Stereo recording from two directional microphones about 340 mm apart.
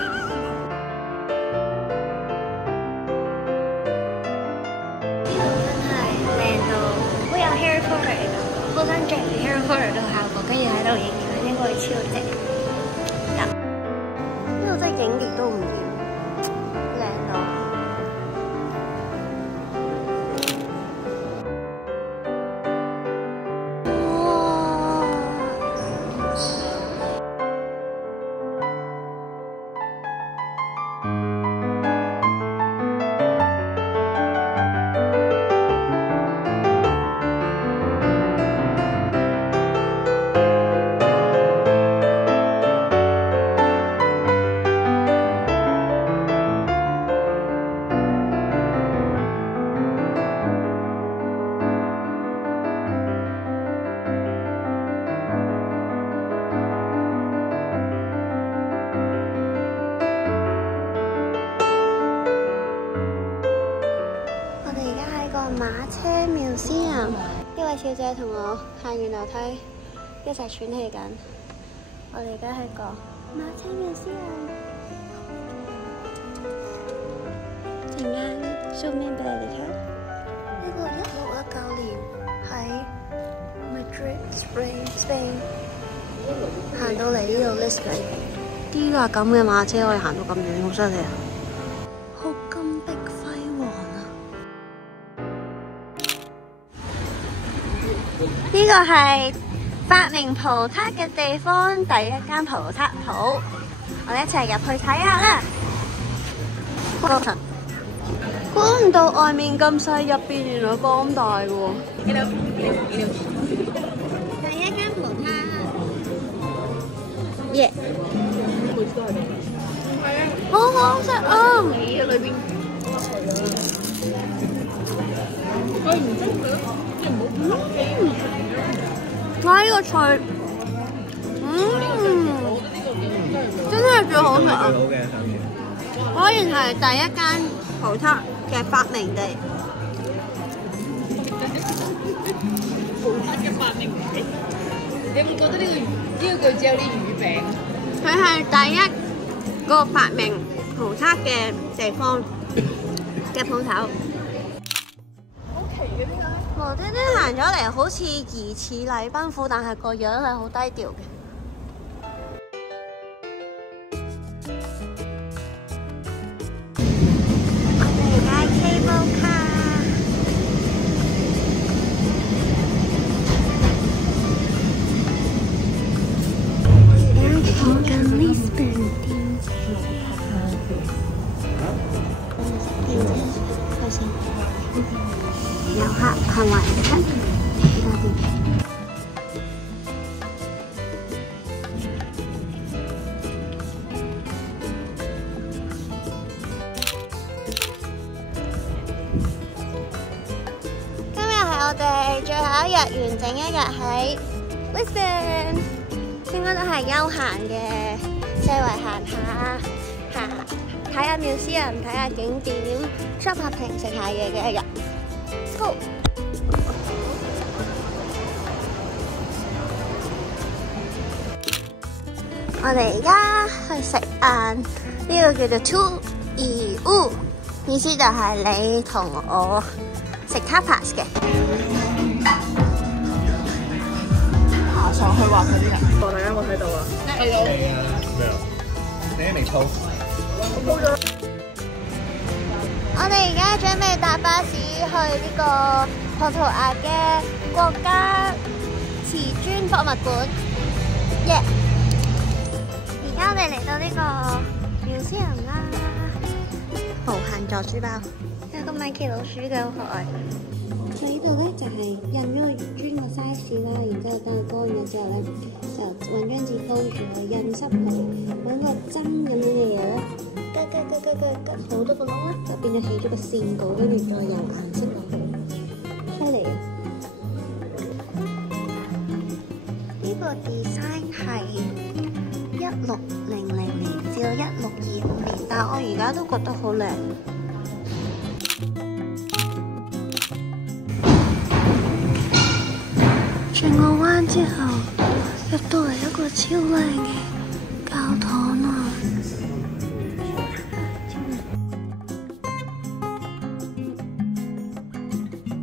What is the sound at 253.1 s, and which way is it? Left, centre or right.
A child's voice, centre.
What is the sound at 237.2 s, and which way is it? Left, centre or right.
Speech, right.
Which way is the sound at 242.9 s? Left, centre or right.
Centre.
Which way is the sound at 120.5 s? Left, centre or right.
Centre.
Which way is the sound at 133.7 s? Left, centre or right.
Centre.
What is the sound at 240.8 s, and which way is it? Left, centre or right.
A child's voice, centre.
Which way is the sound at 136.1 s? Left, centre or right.
Centre.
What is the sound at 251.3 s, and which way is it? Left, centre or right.
A child's voice, centre.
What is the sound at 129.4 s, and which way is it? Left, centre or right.
A woman's voice, centre.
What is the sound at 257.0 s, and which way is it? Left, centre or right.
Speech, centre.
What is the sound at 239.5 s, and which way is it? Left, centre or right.
Speech, right.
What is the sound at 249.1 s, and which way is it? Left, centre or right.
Music, centre.